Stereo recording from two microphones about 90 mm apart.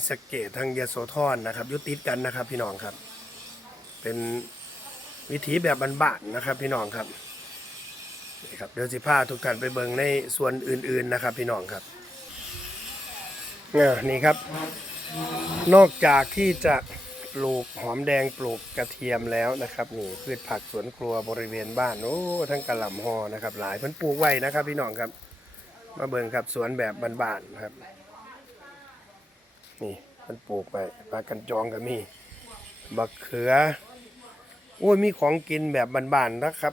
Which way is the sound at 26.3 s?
10° right (ahead or behind).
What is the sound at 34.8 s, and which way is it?
Mechanisms, 5° right (ahead or behind).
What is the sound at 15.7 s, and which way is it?
Speech, 15° right (ahead or behind).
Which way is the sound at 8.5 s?
5° left (ahead or behind).